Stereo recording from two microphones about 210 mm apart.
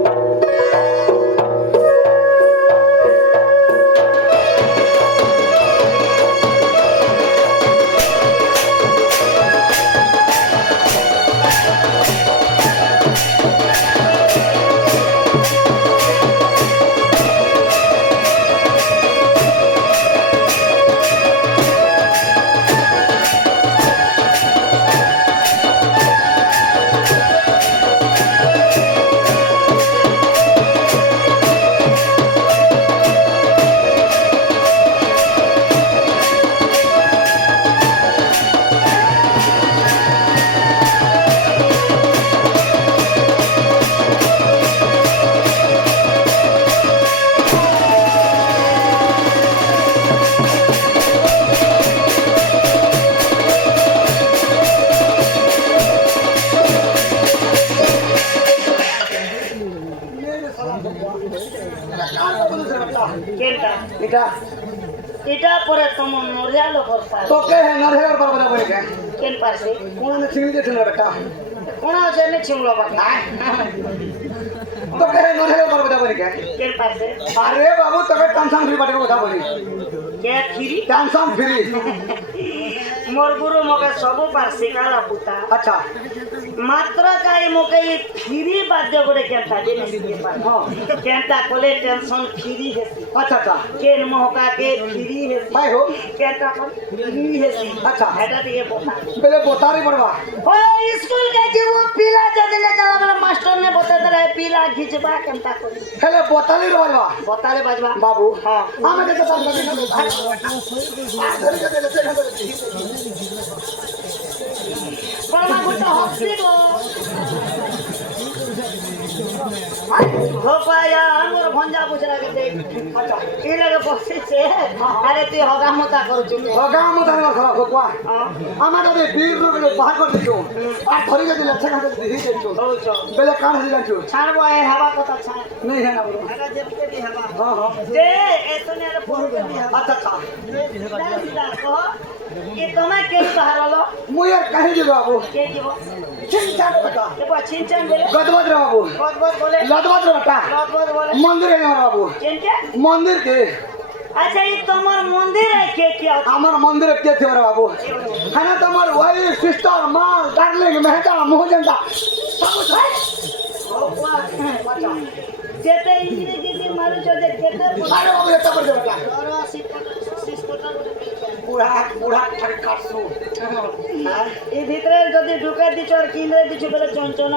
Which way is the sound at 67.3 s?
40° left (ahead or behind).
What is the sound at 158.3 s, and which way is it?
A man's voice, 35° left (ahead or behind).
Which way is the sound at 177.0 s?
35° left (ahead or behind).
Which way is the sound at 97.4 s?
40° left (ahead or behind).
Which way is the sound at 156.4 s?
35° left (ahead or behind).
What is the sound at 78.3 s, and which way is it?
A man's voice, 35° left (ahead or behind).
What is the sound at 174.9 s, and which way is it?
A man's voice, 35° left (ahead or behind).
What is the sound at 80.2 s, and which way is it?
A man's voice, 35° left (ahead or behind).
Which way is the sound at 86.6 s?
35° left (ahead or behind).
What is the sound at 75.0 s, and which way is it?
A man's voice, 40° left (ahead or behind).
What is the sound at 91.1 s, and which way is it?
A man's voice, 35° left (ahead or behind).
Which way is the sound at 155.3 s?
35° left (ahead or behind).